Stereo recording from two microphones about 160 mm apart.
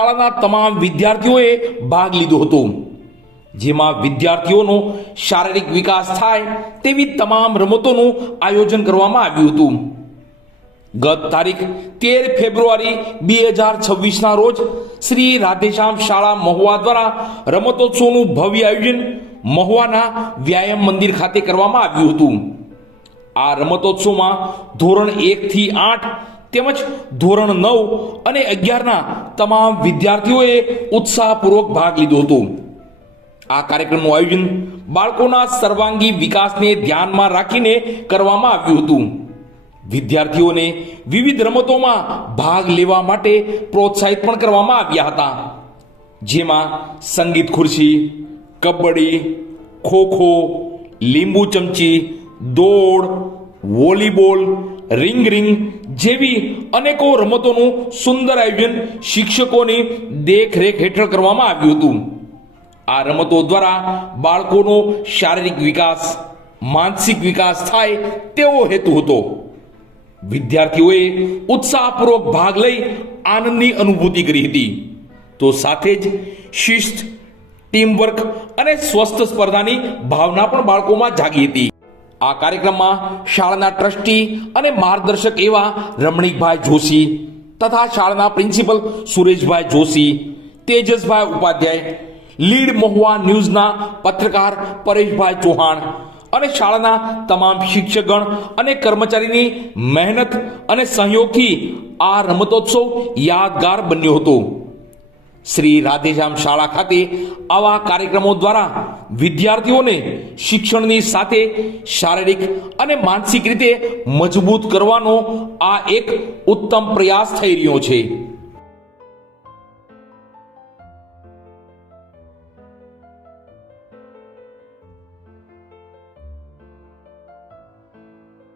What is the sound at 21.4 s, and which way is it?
A man's voice, 30° left (ahead or behind).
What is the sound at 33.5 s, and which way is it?
A man's voice, 35° left (ahead or behind).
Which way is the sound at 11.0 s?
35° left (ahead or behind).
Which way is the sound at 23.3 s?
40° left (ahead or behind).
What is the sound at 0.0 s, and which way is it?
Speech, 45° left (ahead or behind).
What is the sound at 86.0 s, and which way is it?
A man's voice, 30° left (ahead or behind).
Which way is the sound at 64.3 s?
35° left (ahead or behind).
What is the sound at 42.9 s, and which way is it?
A man's voice, 40° left (ahead or behind).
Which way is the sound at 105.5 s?
40° left (ahead or behind).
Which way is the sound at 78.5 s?
45° left (ahead or behind).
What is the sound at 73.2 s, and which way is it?
A man's voice, 60° left (ahead or behind).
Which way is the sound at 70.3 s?
45° left (ahead or behind).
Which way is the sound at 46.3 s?
40° left (ahead or behind).